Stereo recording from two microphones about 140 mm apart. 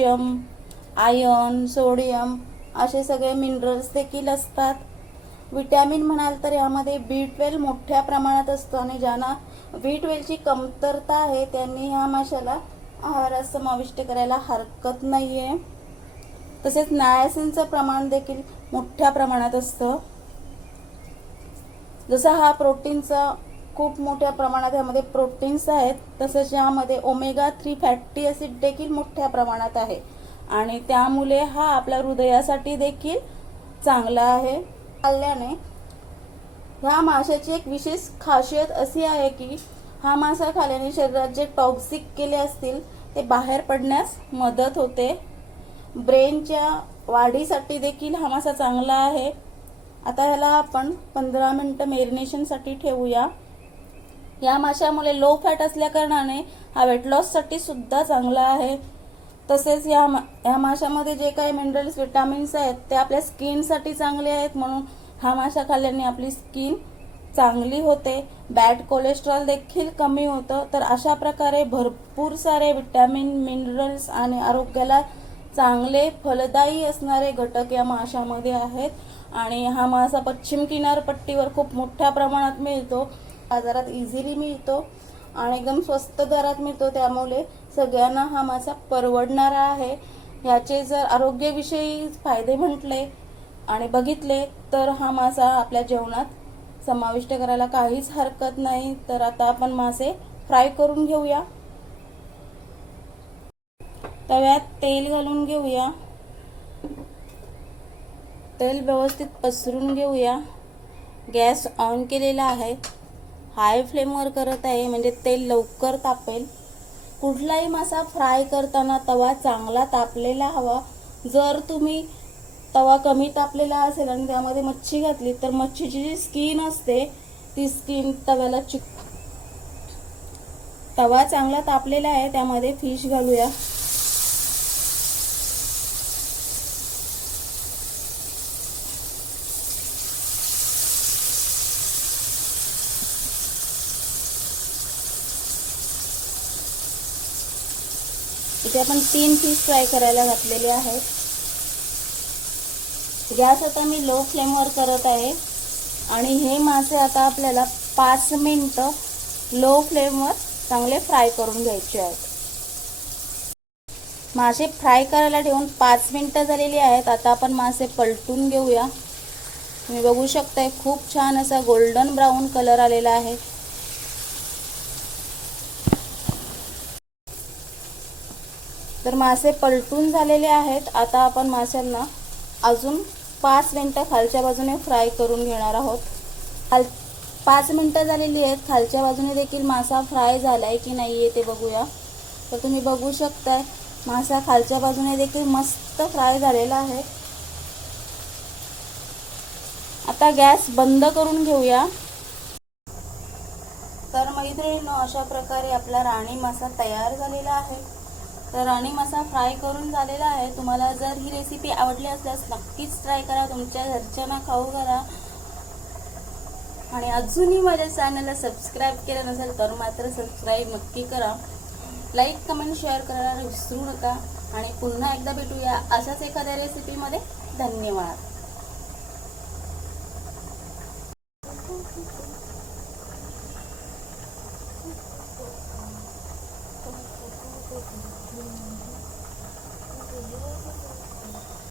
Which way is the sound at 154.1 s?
55° right (ahead or behind).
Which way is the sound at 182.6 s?
Centre (ahead or behind).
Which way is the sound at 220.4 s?
20° right (ahead or behind).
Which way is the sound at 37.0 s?
25° right (ahead or behind).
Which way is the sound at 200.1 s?
10° left (ahead or behind).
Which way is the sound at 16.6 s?
30° right (ahead or behind).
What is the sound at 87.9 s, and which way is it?
A woman's voice, 25° right (ahead or behind).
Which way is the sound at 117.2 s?
40° right (ahead or behind).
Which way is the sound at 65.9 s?
30° right (ahead or behind).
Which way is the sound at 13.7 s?
45° right (ahead or behind).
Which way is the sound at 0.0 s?
30° right (ahead or behind).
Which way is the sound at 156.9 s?
20° right (ahead or behind).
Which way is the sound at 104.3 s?
50° right (ahead or behind).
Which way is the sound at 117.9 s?
25° right (ahead or behind).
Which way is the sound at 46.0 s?
30° right (ahead or behind).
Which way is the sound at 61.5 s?
25° right (ahead or behind).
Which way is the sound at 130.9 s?
50° right (ahead or behind).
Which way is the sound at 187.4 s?
20° left (ahead or behind).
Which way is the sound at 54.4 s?
35° right (ahead or behind).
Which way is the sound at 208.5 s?
10° right (ahead or behind).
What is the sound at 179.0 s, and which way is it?
Speech, 20° right (ahead or behind).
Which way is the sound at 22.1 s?
35° right (ahead or behind).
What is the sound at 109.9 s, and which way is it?
Speech, 5° right (ahead or behind).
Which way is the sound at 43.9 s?
35° right (ahead or behind).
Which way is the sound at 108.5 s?
25° right (ahead or behind).